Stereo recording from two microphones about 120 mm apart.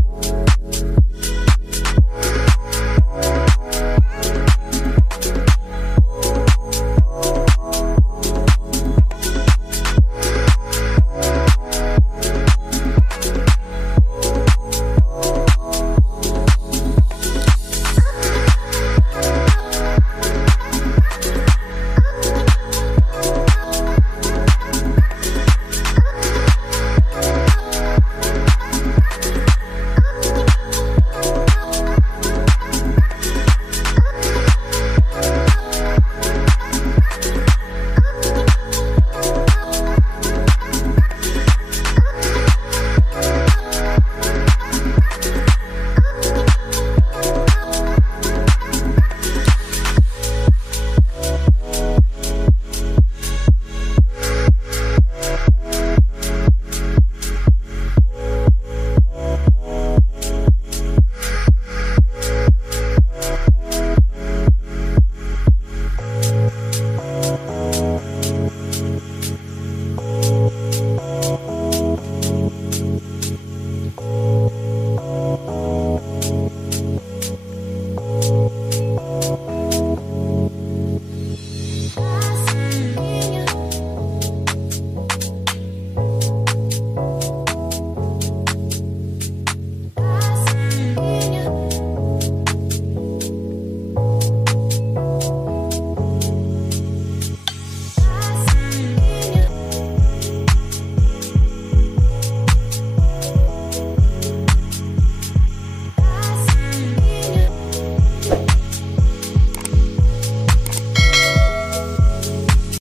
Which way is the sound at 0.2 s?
5° right (ahead or behind).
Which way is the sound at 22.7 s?
5° right (ahead or behind).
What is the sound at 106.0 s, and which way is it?
Music, centre (ahead or behind).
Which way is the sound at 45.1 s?
Centre (ahead or behind).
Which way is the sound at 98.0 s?
Centre (ahead or behind).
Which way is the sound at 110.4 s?
Centre (ahead or behind).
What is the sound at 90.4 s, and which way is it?
Music, centre (ahead or behind).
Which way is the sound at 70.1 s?
Centre (ahead or behind).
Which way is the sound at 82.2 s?
5° right (ahead or behind).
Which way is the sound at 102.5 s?
Centre (ahead or behind).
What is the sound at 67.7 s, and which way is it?
Music, 5° right (ahead or behind).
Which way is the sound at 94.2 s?
5° right (ahead or behind).